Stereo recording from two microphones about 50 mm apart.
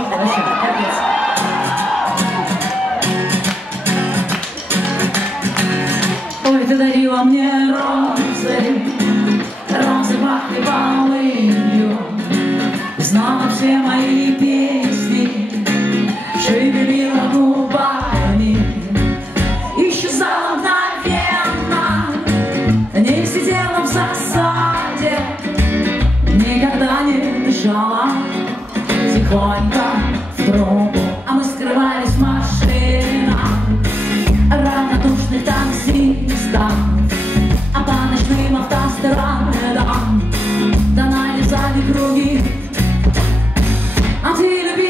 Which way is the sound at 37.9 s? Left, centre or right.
Right.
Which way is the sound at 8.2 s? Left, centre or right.
Right.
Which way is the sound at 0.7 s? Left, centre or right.
Centre.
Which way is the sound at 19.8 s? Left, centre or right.
Right.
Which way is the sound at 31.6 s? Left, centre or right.
Right.